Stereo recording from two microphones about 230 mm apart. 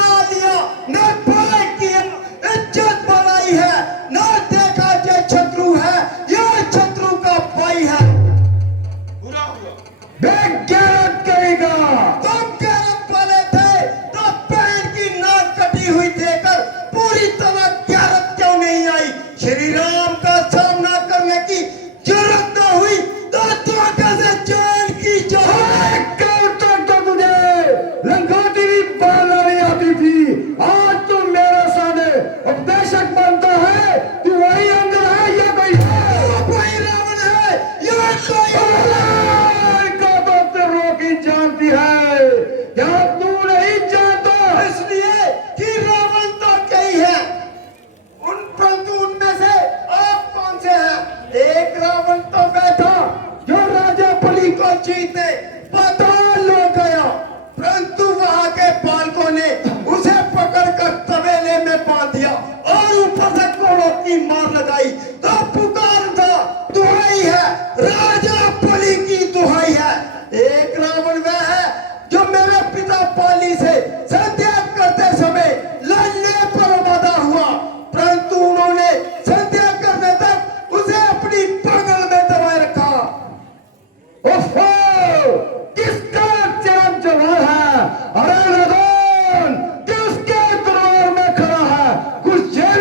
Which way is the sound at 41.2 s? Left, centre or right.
Right.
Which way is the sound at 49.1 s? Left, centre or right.
Right.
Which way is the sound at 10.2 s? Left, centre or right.
Right.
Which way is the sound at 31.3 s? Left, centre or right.
Right.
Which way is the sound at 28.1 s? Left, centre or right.
Right.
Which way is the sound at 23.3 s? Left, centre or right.
Right.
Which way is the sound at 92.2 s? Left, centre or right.
Right.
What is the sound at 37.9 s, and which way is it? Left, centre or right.
Music, right.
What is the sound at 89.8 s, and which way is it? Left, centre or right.
Music, right.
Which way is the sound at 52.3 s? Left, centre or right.
Right.